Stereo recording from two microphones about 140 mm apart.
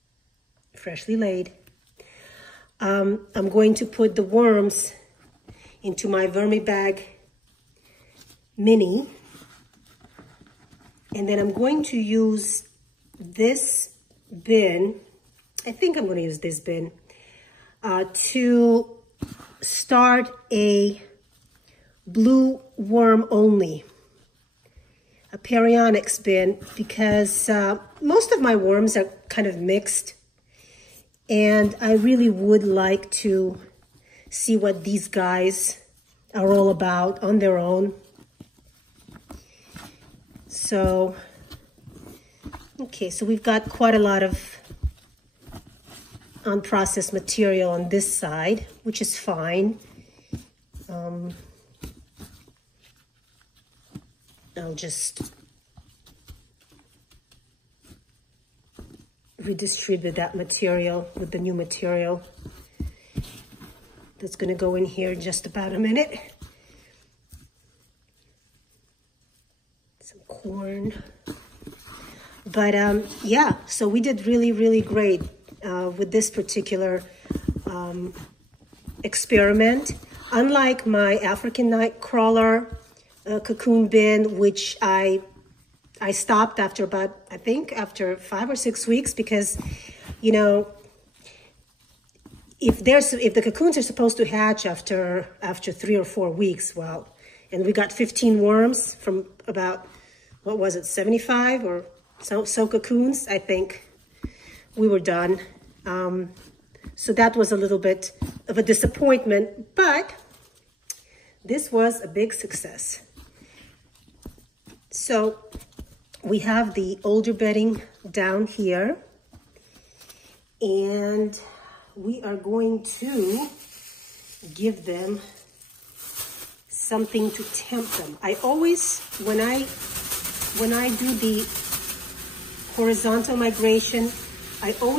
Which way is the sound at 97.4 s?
5° left (ahead or behind).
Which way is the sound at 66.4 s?
30° left (ahead or behind).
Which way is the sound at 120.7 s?
10° left (ahead or behind).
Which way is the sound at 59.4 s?
15° left (ahead or behind).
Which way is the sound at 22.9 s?
5° right (ahead or behind).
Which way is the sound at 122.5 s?
20° left (ahead or behind).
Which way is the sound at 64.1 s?
5° left (ahead or behind).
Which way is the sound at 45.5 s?
15° right (ahead or behind).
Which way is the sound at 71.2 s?
20° left (ahead or behind).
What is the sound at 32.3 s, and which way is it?
A man's voice, 20° right (ahead or behind).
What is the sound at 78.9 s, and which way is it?
A woman's voice, 5° left (ahead or behind).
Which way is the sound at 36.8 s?
5° right (ahead or behind).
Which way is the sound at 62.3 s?
35° left (ahead or behind).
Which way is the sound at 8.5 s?
15° left (ahead or behind).